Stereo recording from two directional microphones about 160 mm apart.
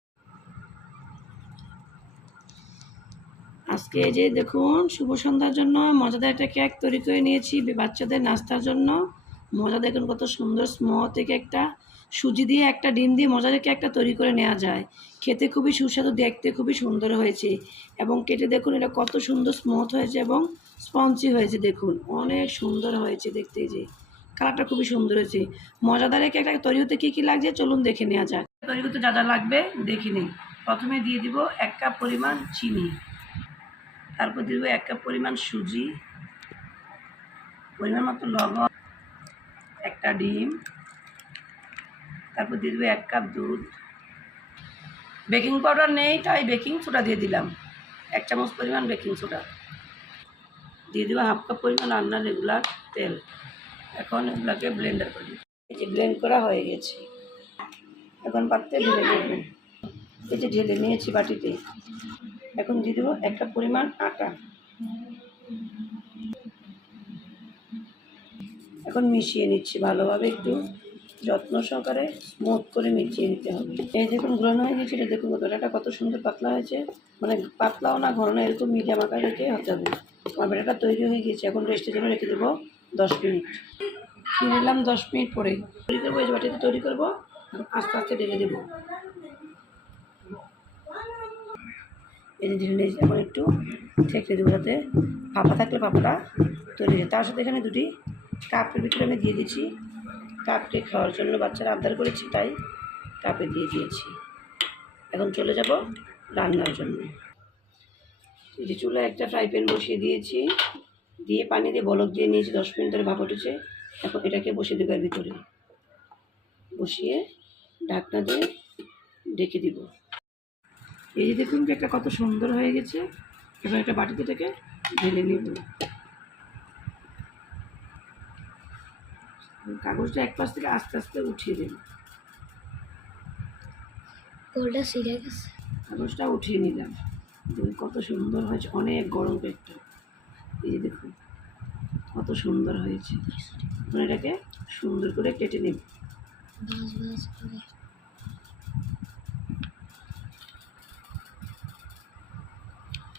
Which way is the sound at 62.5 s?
35° left (ahead or behind).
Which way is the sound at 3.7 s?
45° left (ahead or behind).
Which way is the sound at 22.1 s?
45° left (ahead or behind).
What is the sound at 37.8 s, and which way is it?
Speech, 20° right (ahead or behind).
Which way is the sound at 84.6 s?
15° left (ahead or behind).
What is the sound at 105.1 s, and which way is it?
Speech, 25° left (ahead or behind).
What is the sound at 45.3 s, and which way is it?
A woman's voice, 10° right (ahead or behind).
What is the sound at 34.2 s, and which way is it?
Speech, 5° right (ahead or behind).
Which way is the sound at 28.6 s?
10° right (ahead or behind).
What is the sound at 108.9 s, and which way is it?
Speech, 45° left (ahead or behind).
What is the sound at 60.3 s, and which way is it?
Speech, 35° left (ahead or behind).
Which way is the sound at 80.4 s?
30° left (ahead or behind).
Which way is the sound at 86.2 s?
30° left (ahead or behind).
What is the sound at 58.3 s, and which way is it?
A man's voice, 30° left (ahead or behind).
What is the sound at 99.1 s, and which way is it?
Speech, 25° left (ahead or behind).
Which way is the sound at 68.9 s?
25° left (ahead or behind).